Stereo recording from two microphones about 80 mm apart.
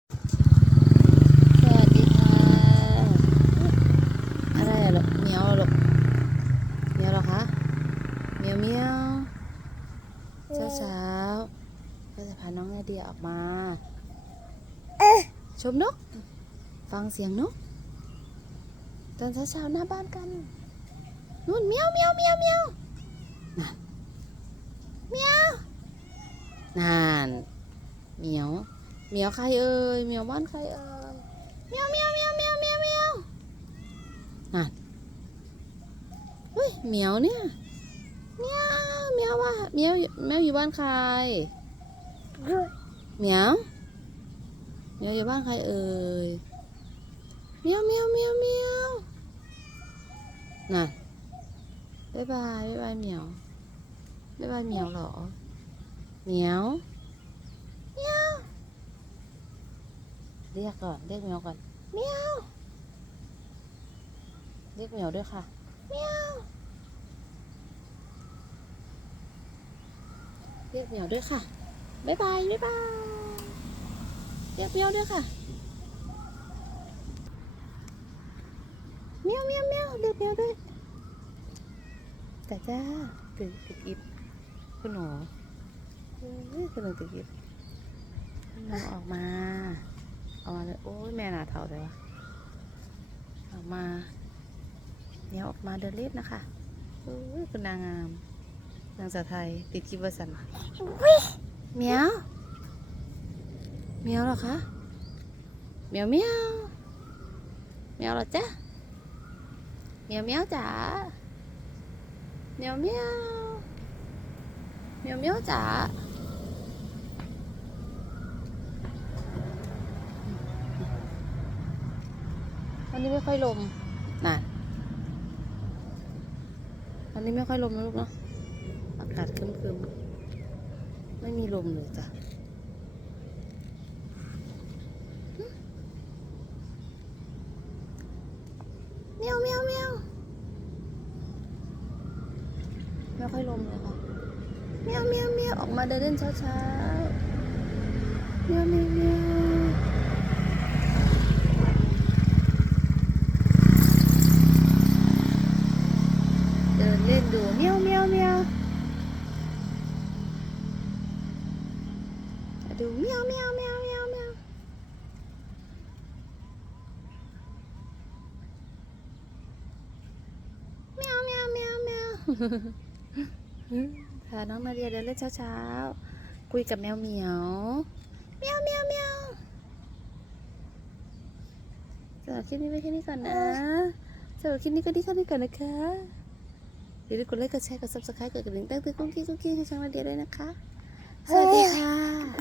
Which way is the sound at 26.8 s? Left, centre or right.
Right.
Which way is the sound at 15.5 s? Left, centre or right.
Right.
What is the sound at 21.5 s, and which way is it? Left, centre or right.
A child's voice, right.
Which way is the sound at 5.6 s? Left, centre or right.
Centre.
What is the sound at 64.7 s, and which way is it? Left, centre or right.
A child's voice, right.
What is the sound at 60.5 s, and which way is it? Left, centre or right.
Speech, right.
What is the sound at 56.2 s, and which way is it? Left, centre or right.
A woman's voice, right.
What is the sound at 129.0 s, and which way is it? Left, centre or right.
Vehicle, right.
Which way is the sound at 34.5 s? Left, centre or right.
Right.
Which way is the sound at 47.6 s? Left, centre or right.
Right.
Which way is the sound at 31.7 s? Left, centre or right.
Right.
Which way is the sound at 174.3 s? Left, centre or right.
Right.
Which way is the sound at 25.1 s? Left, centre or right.
Right.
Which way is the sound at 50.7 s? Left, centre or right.
Right.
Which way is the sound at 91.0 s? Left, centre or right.
Right.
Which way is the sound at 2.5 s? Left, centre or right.
Right.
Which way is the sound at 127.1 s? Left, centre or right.
Right.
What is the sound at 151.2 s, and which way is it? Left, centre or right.
Vehicle, left.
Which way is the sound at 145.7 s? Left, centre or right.
Right.